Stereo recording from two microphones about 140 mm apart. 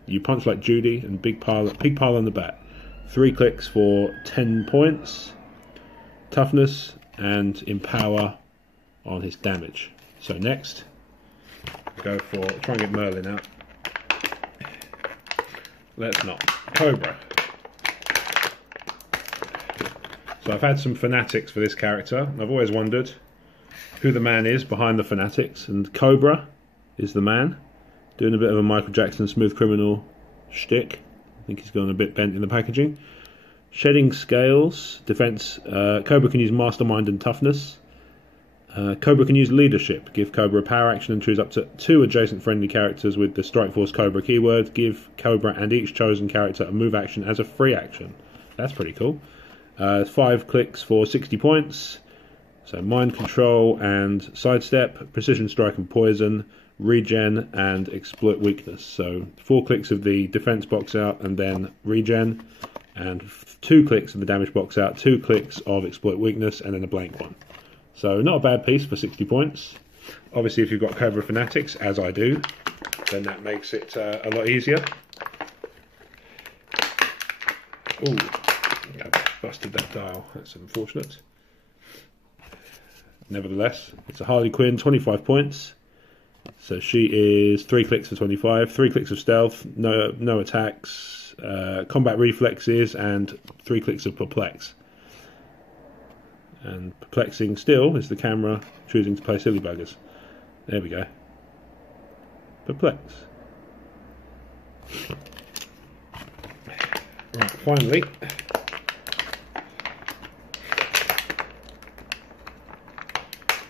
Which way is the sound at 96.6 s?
40° right (ahead or behind).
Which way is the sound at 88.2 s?
35° right (ahead or behind).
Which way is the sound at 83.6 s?
55° right (ahead or behind).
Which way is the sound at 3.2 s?
35° right (ahead or behind).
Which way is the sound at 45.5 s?
40° right (ahead or behind).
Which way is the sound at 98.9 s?
45° right (ahead or behind).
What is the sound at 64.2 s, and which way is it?
Speech, 30° right (ahead or behind).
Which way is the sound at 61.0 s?
35° right (ahead or behind).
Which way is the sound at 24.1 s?
35° right (ahead or behind).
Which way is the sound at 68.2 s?
45° right (ahead or behind).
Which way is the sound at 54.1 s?
45° right (ahead or behind).